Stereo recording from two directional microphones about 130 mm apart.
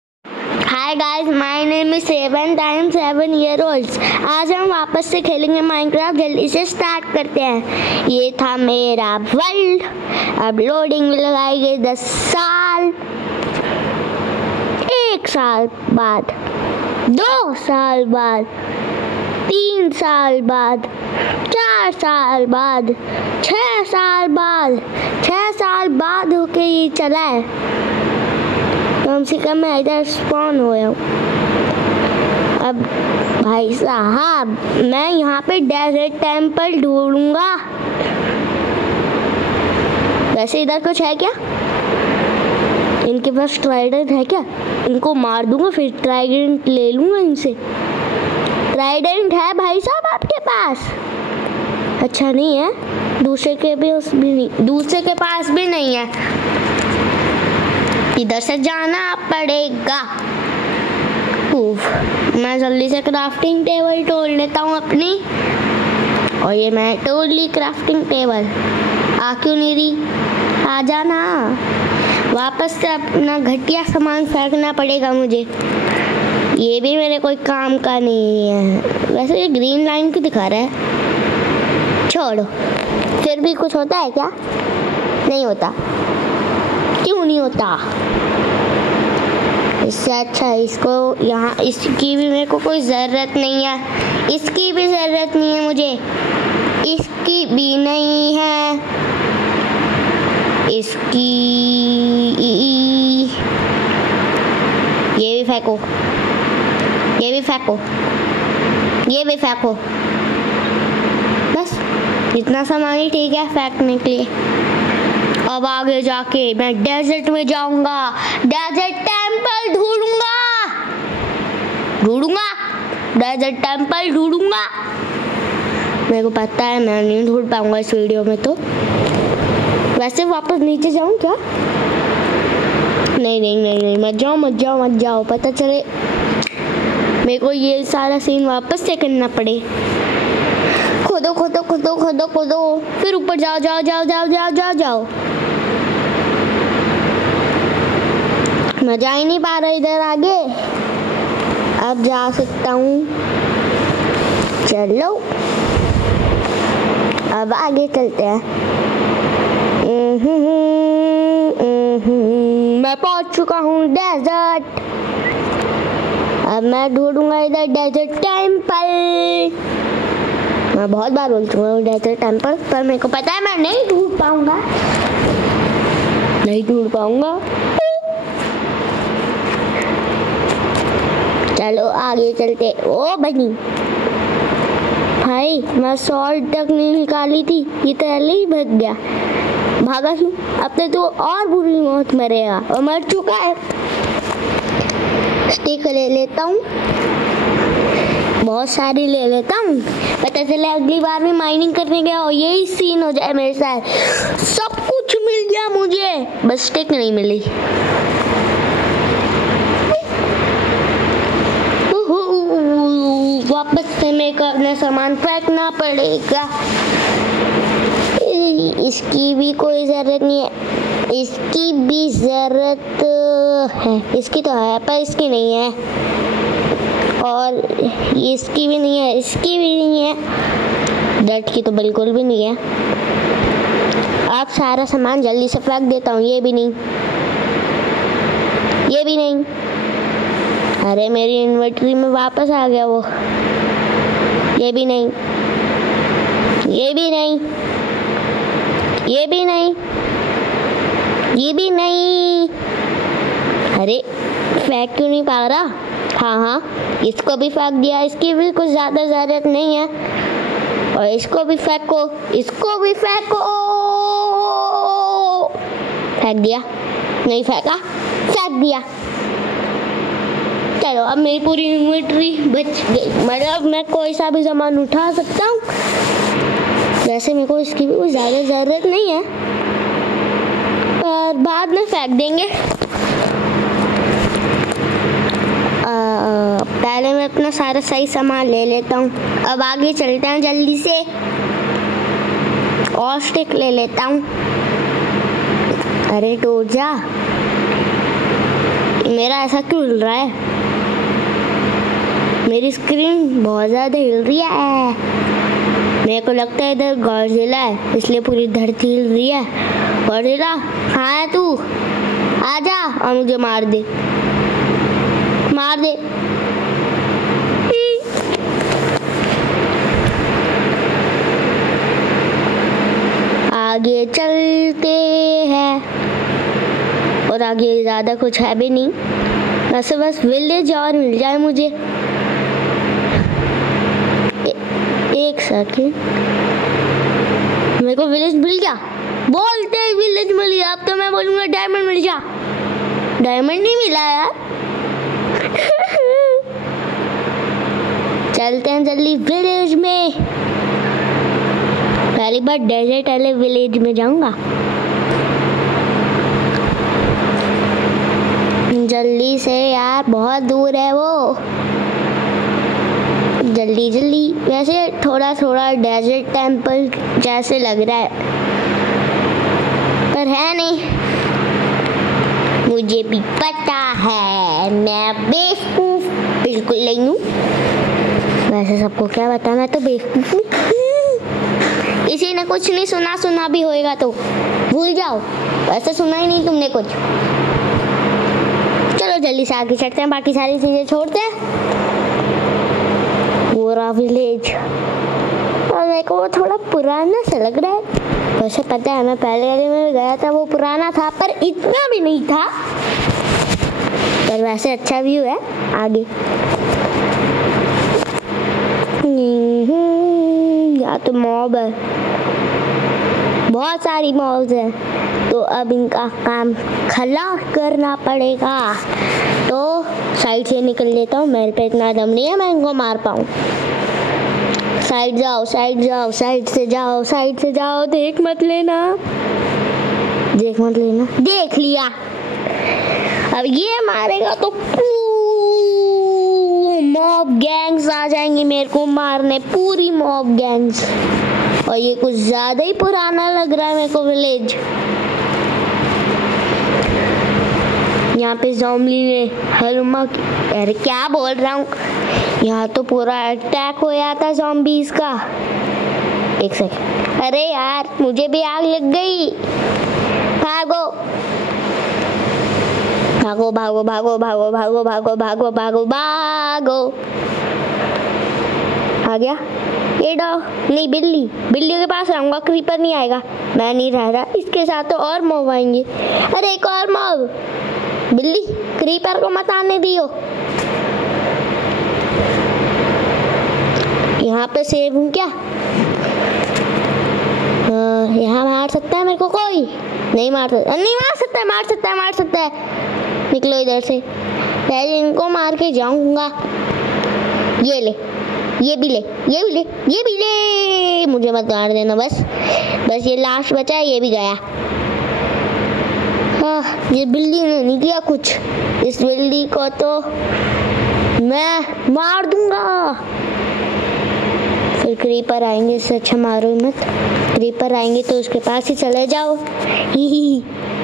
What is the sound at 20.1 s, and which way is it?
A child's voice, 45° right (ahead or behind).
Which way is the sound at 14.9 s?
55° right (ahead or behind).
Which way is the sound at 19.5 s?
35° right (ahead or behind).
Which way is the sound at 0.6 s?
5° right (ahead or behind).